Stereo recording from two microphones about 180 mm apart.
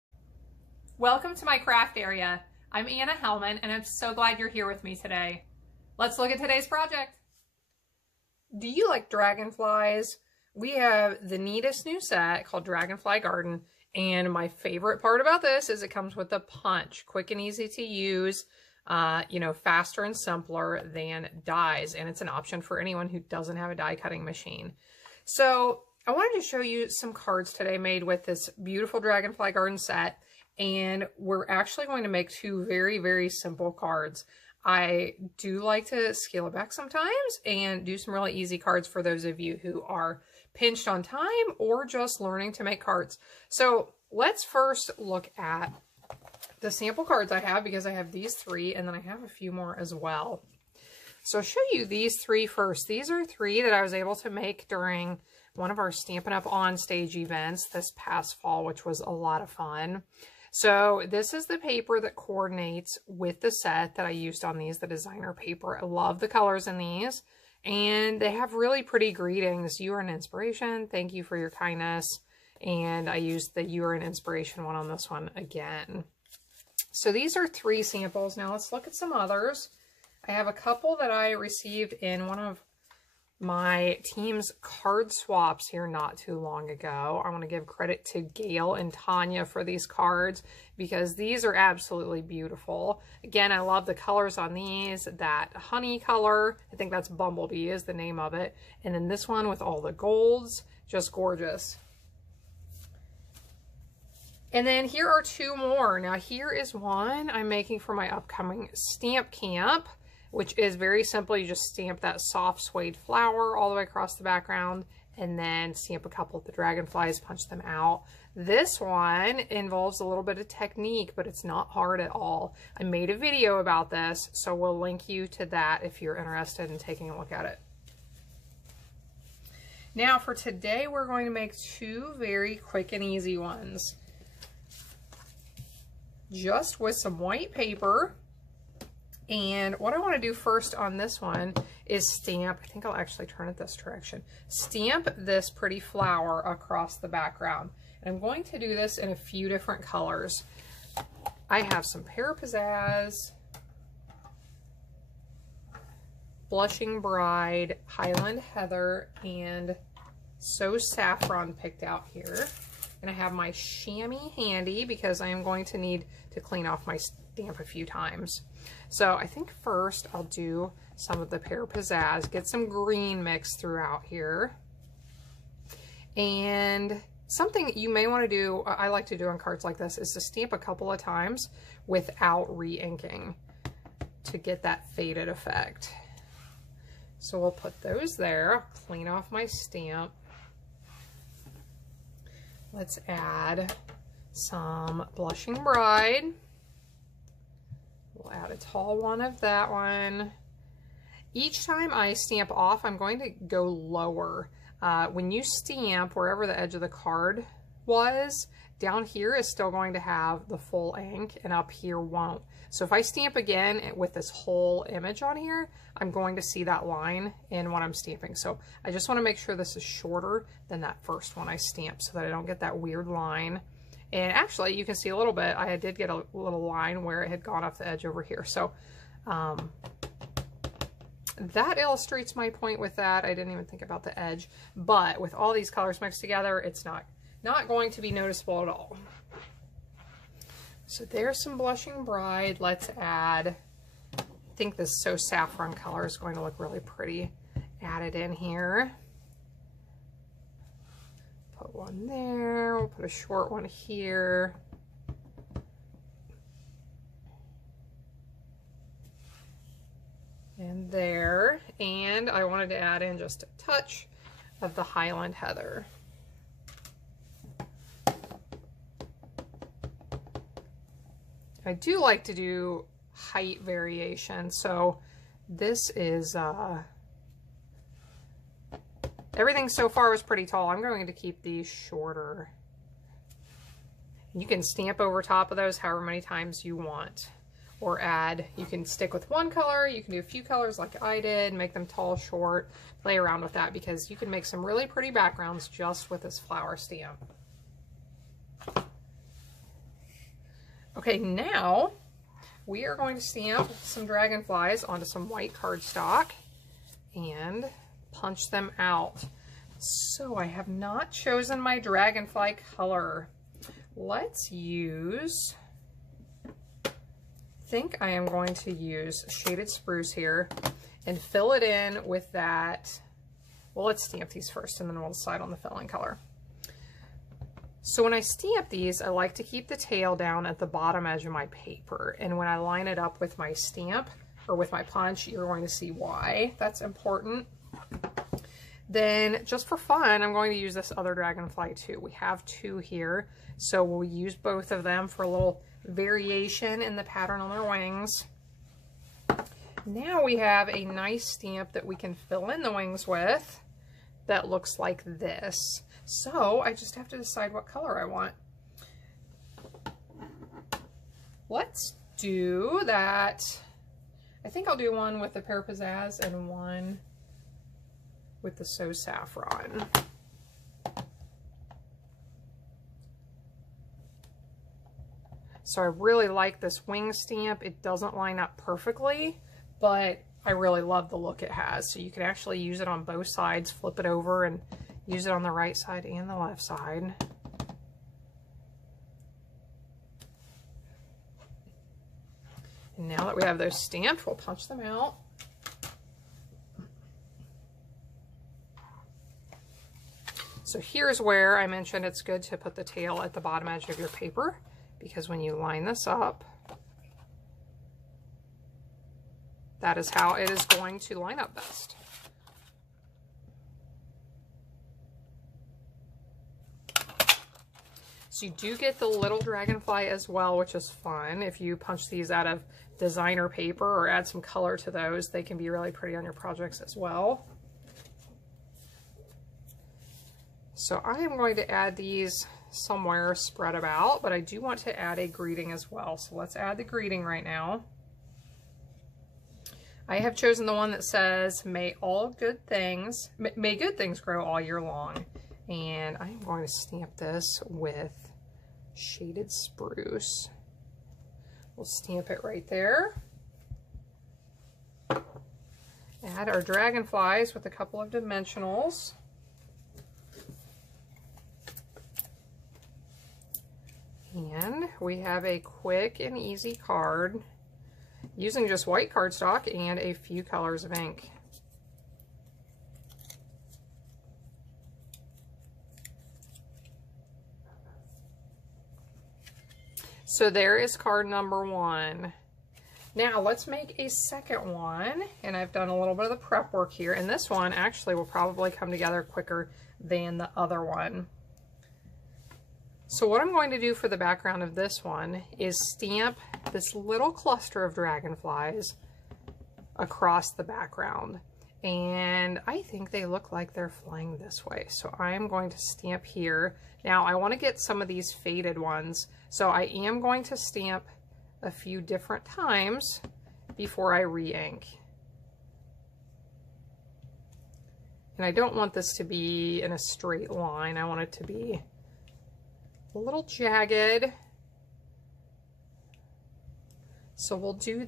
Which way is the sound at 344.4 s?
10° left (ahead or behind).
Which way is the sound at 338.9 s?
5° left (ahead or behind).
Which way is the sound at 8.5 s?
10° left (ahead or behind).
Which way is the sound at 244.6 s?
5° right (ahead or behind).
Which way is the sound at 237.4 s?
25° left (ahead or behind).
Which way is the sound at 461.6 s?
5° left (ahead or behind).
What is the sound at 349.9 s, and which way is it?
A woman's voice, 10° right (ahead or behind).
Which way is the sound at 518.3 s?
15° left (ahead or behind).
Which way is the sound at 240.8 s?
Centre (ahead or behind).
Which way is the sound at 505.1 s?
10° left (ahead or behind).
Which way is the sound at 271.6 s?
15° left (ahead or behind).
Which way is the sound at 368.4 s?
30° left (ahead or behind).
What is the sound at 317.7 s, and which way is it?
A woman's voice, 15° left (ahead or behind).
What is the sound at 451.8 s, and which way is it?
Speech, 15° left (ahead or behind).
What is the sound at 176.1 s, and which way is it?
A woman's voice, 20° left (ahead or behind).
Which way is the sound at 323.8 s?
10° left (ahead or behind).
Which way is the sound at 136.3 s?
15° left (ahead or behind).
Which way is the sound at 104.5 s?
10° left (ahead or behind).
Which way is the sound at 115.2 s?
5° left (ahead or behind).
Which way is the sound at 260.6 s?
25° left (ahead or behind).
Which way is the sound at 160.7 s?
10° left (ahead or behind).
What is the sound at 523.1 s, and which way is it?
Speech, 20° left (ahead or behind).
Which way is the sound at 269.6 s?
5° right (ahead or behind).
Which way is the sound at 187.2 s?
15° left (ahead or behind).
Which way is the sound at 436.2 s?
5° left (ahead or behind).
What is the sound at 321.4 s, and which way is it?
Speech, 20° left (ahead or behind).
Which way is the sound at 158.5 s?
30° left (ahead or behind).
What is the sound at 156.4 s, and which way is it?
Speech, 20° left (ahead or behind).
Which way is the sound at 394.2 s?
15° left (ahead or behind).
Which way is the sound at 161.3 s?
25° left (ahead or behind).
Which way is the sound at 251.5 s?
15° left (ahead or behind).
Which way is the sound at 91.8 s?
10° left (ahead or behind).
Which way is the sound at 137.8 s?
Centre (ahead or behind).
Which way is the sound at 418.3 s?
5° left (ahead or behind).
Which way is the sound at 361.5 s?
Centre (ahead or behind).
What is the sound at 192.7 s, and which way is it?
Speech, 35° left (ahead or behind).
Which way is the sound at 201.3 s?
25° left (ahead or behind).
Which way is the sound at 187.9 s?
35° left (ahead or behind).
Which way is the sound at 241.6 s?
15° left (ahead or behind).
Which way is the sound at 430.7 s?
20° left (ahead or behind).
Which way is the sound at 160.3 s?
10° left (ahead or behind).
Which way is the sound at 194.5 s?
10° left (ahead or behind).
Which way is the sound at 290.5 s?
30° left (ahead or behind).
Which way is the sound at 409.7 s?
5° left (ahead or behind).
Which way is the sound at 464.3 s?
15° left (ahead or behind).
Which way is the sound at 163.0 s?
35° left (ahead or behind).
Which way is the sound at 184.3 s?
20° left (ahead or behind).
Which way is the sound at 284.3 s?
10° left (ahead or behind).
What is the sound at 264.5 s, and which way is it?
Speech, 20° left (ahead or behind).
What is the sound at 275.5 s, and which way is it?
Speech, 20° left (ahead or behind).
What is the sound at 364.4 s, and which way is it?
Speech, 25° left (ahead or behind).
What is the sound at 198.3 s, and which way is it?
A woman's voice, 25° left (ahead or behind).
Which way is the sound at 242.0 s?
30° left (ahead or behind).